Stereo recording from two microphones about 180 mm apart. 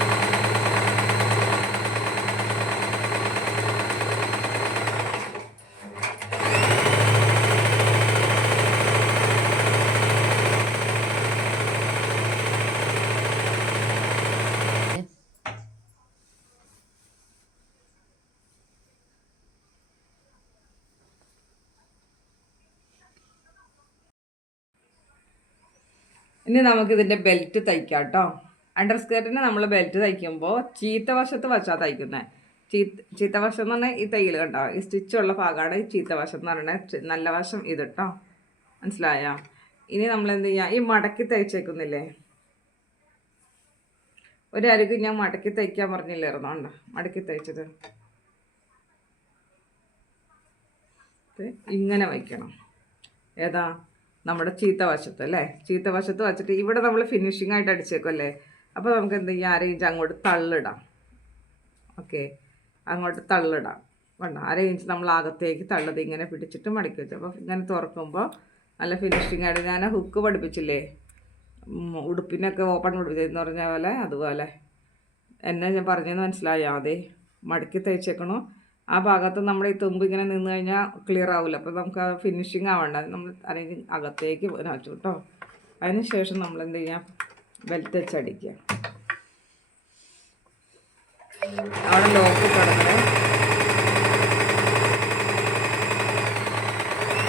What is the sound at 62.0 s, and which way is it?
Speech, 20° left (ahead or behind).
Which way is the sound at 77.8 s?
35° left (ahead or behind).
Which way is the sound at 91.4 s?
5° left (ahead or behind).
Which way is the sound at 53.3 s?
30° left (ahead or behind).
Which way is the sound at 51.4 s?
30° left (ahead or behind).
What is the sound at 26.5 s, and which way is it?
Speech, 35° left (ahead or behind).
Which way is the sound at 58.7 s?
20° left (ahead or behind).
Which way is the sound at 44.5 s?
25° left (ahead or behind).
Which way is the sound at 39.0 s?
25° left (ahead or behind).